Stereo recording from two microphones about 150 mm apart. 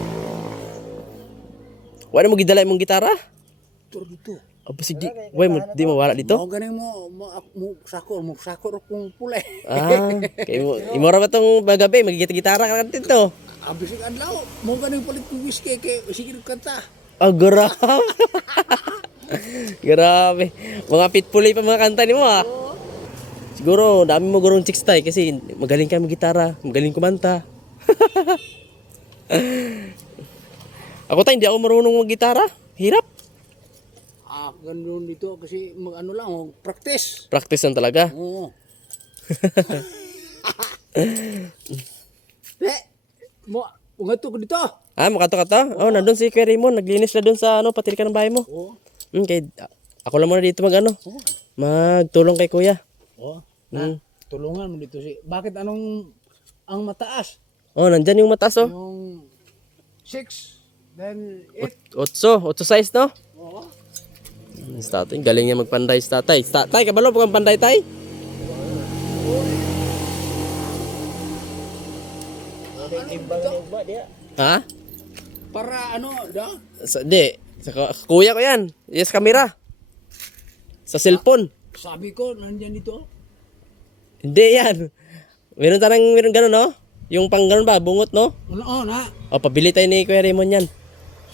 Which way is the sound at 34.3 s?
30° left (ahead or behind).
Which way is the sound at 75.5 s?
50° left (ahead or behind).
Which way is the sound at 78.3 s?
15° left (ahead or behind).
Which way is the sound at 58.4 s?
15° left (ahead or behind).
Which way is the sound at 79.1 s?
20° left (ahead or behind).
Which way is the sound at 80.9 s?
50° left (ahead or behind).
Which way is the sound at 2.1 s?
90° left.